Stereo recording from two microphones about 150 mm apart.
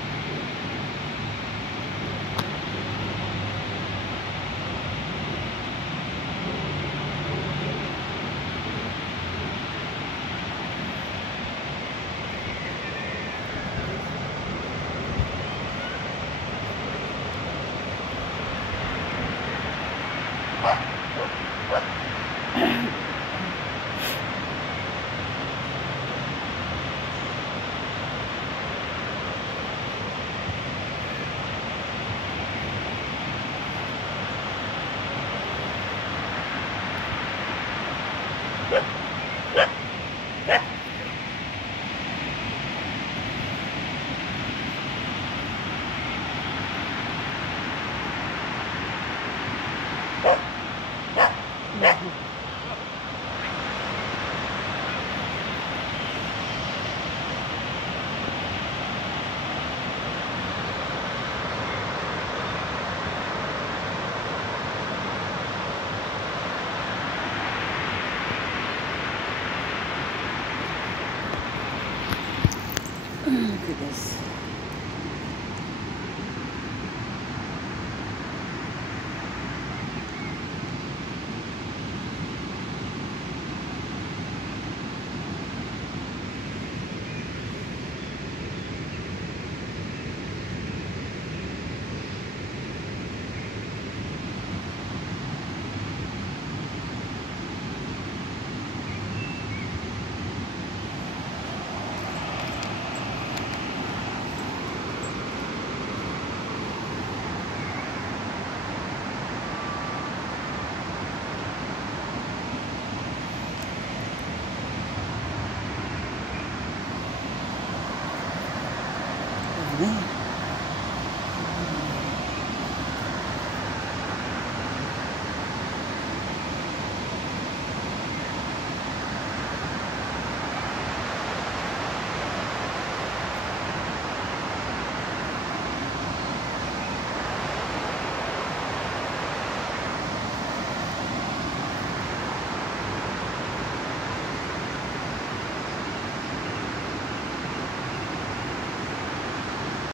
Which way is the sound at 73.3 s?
30° right (ahead or behind).